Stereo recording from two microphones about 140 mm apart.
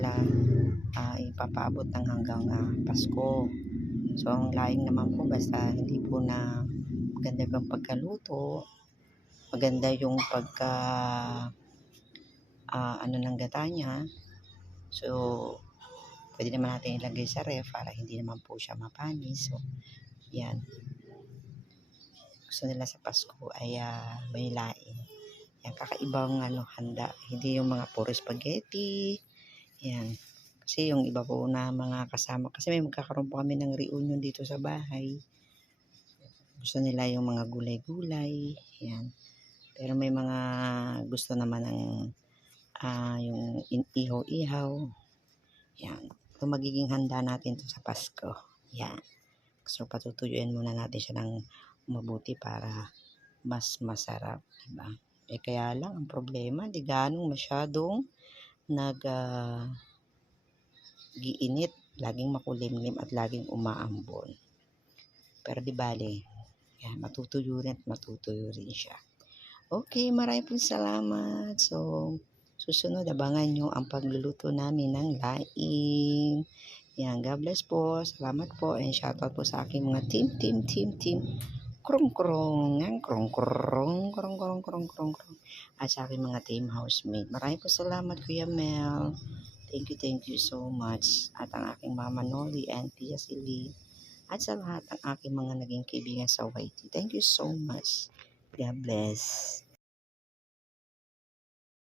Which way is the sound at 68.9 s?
15° left (ahead or behind).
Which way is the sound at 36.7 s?
20° left (ahead or behind).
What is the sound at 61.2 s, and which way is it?
Speech, 5° left (ahead or behind).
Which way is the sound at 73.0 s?
5° left (ahead or behind).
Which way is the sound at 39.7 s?
5° left (ahead or behind).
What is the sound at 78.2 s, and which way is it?
Speech, 15° left (ahead or behind).